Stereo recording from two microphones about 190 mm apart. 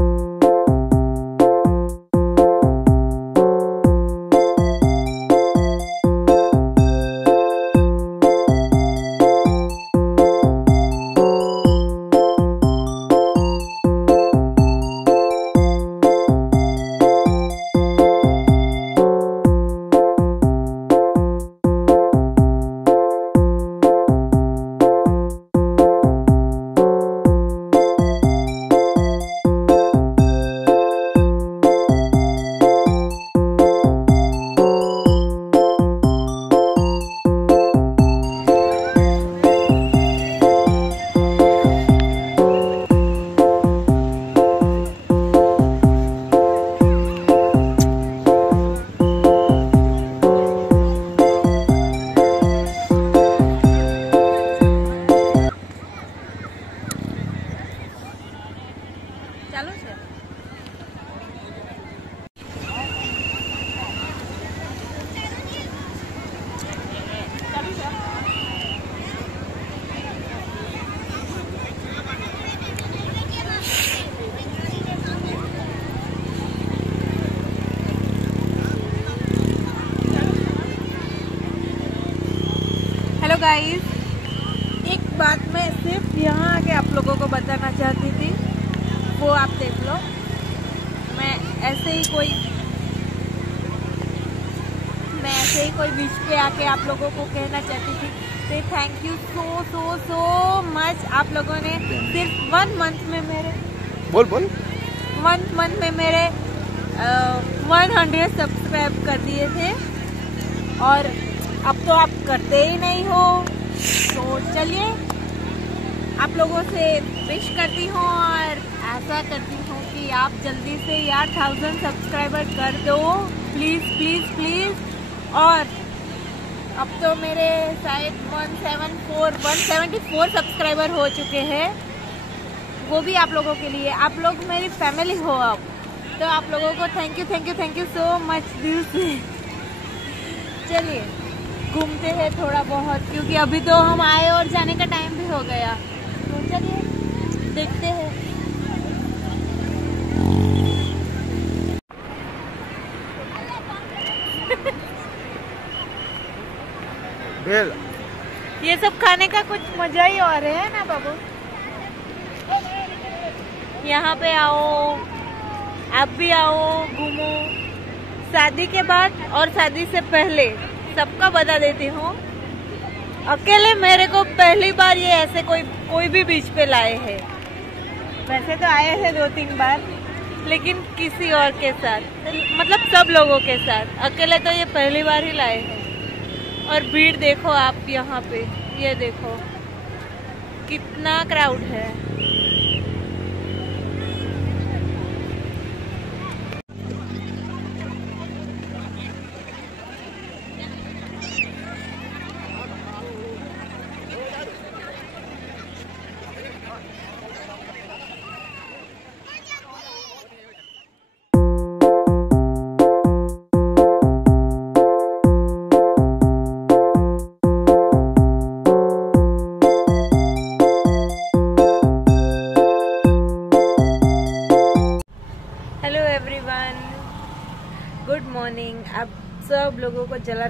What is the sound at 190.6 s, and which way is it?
Speech, centre (ahead or behind).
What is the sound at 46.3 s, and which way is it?
Music, centre (ahead or behind).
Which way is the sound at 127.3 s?
10° left (ahead or behind).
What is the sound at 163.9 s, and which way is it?
Speech, 5° left (ahead or behind).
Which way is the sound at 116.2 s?
10° left (ahead or behind).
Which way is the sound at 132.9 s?
5° left (ahead or behind).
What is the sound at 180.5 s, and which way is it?
Speech, 5° left (ahead or behind).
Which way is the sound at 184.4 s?
5° left (ahead or behind).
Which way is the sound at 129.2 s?
5° right (ahead or behind).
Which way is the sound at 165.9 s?
10° left (ahead or behind).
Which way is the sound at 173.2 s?
5° left (ahead or behind).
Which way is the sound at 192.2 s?
65° left (ahead or behind).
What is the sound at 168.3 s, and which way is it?
Speech, 10° left (ahead or behind).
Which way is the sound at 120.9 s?
5° left (ahead or behind).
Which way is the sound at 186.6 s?
Centre (ahead or behind).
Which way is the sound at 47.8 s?
Centre (ahead or behind).